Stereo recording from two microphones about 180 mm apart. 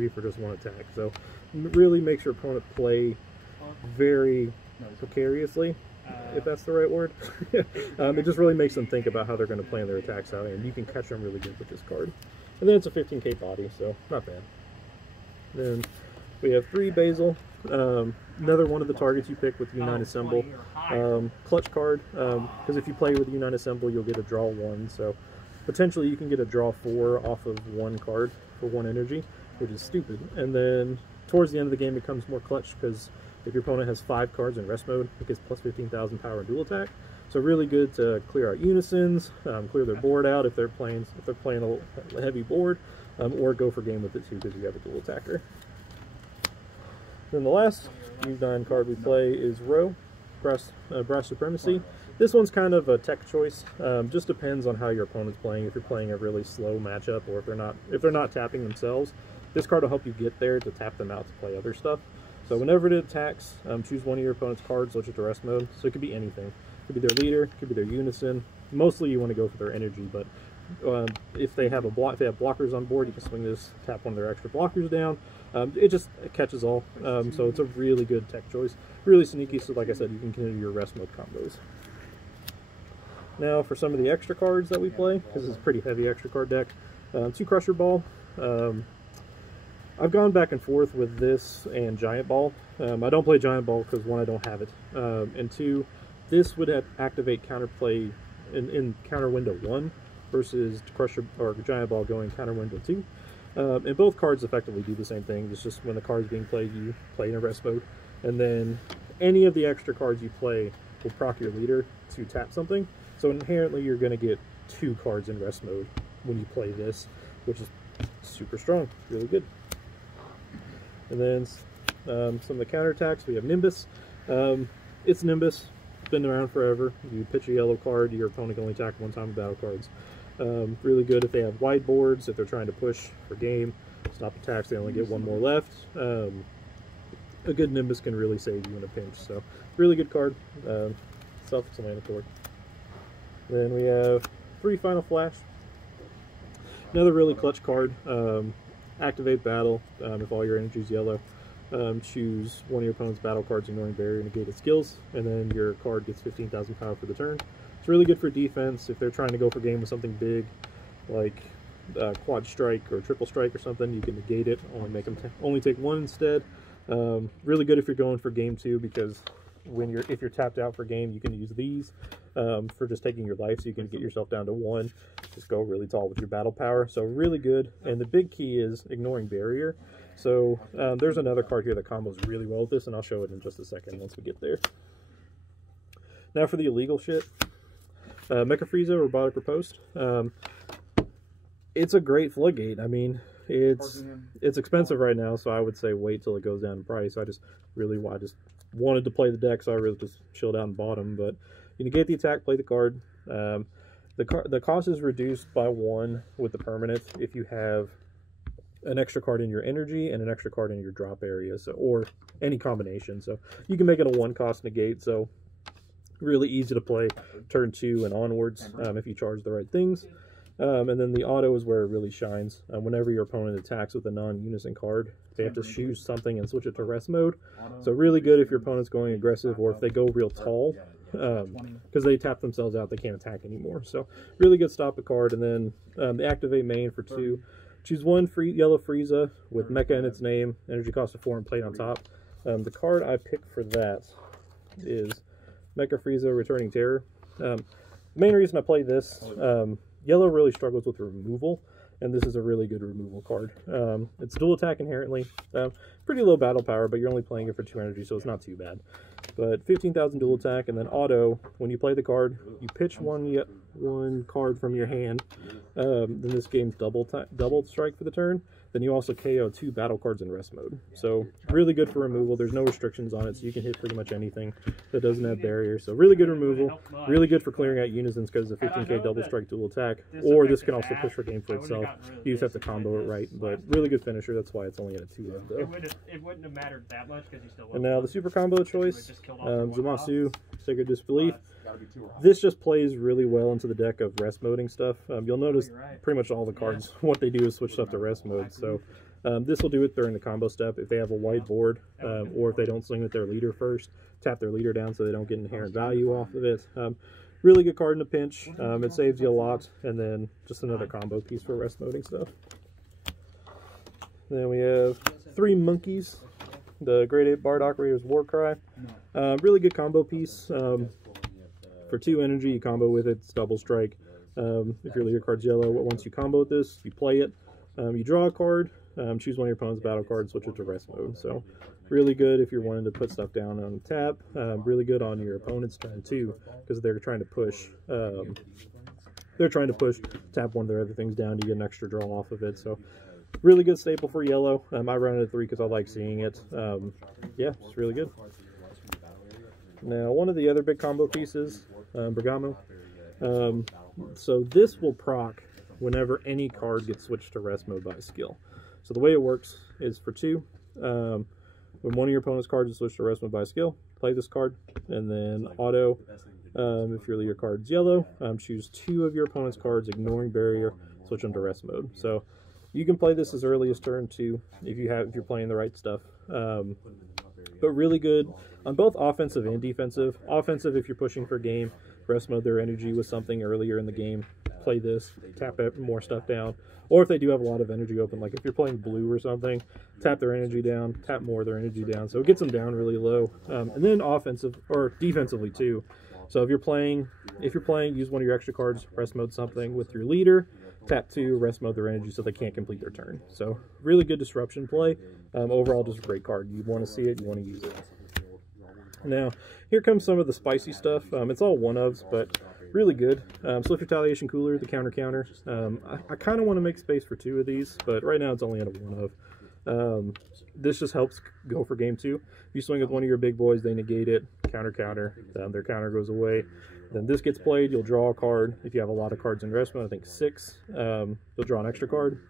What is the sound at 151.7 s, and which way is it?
Speech, 15° left (ahead or behind).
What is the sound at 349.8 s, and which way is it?
Speech, 20° left (ahead or behind).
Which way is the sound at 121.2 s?
20° left (ahead or behind).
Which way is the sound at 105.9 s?
10° left (ahead or behind).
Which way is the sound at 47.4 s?
20° left (ahead or behind).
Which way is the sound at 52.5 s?
20° left (ahead or behind).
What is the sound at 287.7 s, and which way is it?
Speech, 15° left (ahead or behind).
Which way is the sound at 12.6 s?
30° left (ahead or behind).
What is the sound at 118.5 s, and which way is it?
Speech, 20° left (ahead or behind).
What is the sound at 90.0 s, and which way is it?
Speech, 15° left (ahead or behind).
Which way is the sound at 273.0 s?
10° left (ahead or behind).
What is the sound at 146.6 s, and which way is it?
Speech, 15° left (ahead or behind).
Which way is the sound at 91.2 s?
15° left (ahead or behind).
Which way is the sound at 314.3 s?
20° left (ahead or behind).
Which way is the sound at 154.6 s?
15° left (ahead or behind).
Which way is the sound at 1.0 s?
15° left (ahead or behind).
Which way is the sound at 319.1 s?
15° left (ahead or behind).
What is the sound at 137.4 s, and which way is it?
Speech, 15° left (ahead or behind).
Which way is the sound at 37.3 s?
15° left (ahead or behind).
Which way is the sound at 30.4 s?
15° left (ahead or behind).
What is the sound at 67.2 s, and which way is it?
Speech, 10° left (ahead or behind).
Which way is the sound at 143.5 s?
20° left (ahead or behind).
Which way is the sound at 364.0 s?
15° left (ahead or behind).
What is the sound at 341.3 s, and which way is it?
Speech, 15° left (ahead or behind).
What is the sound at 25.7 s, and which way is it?
Speech, 15° left (ahead or behind).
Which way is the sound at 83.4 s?
15° left (ahead or behind).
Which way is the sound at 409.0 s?
15° left (ahead or behind).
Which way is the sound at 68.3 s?
10° left (ahead or behind).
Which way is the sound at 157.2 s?
15° left (ahead or behind).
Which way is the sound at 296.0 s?
15° left (ahead or behind).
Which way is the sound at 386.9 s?
10° left (ahead or behind).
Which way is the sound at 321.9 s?
15° left (ahead or behind).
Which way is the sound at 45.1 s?
20° left (ahead or behind).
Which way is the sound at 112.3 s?
15° left (ahead or behind).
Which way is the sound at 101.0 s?
15° left (ahead or behind).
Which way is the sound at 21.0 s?
15° left (ahead or behind).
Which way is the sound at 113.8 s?
10° left (ahead or behind).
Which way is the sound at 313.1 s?
45° left (ahead or behind).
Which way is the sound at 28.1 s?
10° left (ahead or behind).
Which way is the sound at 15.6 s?
15° left (ahead or behind).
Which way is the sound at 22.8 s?
20° left (ahead or behind).